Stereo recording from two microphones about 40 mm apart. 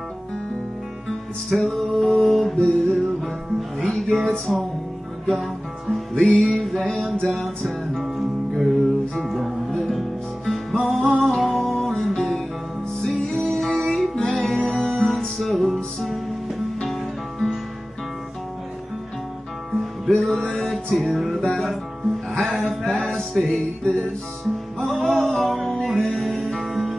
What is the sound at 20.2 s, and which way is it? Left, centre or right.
Music, centre.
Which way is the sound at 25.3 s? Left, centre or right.
Centre.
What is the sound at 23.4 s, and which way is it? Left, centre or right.
Music, centre.